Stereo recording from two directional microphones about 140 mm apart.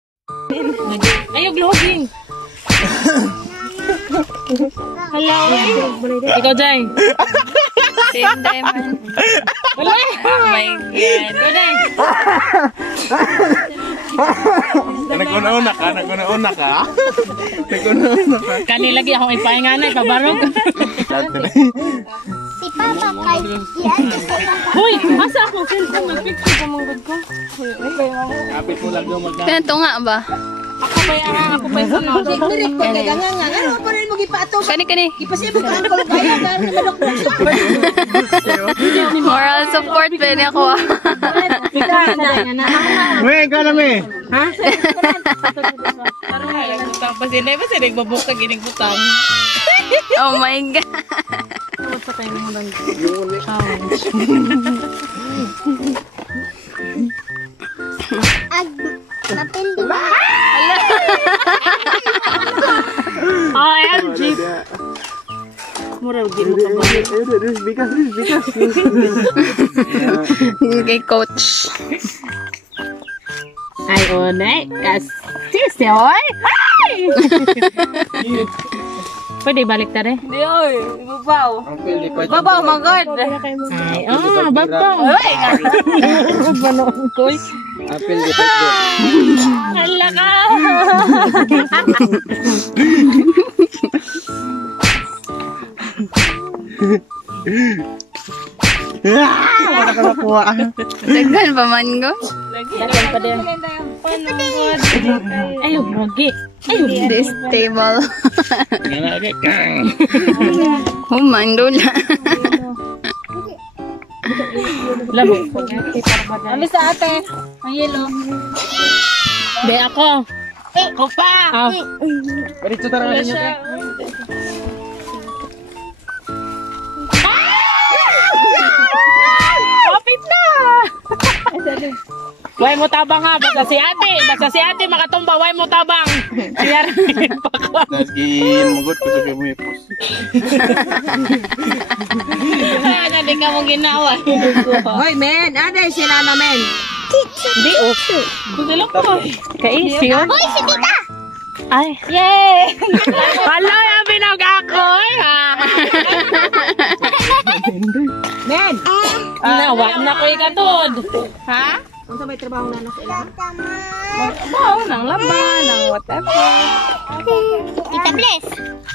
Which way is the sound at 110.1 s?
15° right (ahead or behind).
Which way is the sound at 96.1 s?
Centre (ahead or behind).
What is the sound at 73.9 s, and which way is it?
Speech, 5° right (ahead or behind).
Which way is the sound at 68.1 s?
35° right (ahead or behind).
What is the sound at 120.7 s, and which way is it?
Speech, 60° right (ahead or behind).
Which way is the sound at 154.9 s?
55° right (ahead or behind).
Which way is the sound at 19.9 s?
55° right (ahead or behind).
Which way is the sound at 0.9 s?
Centre (ahead or behind).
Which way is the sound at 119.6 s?
25° right (ahead or behind).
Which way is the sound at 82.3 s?
15° right (ahead or behind).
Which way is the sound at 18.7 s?
45° right (ahead or behind).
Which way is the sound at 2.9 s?
25° right (ahead or behind).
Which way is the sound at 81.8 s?
40° right (ahead or behind).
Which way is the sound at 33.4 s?
25° right (ahead or behind).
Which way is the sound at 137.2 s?
45° right (ahead or behind).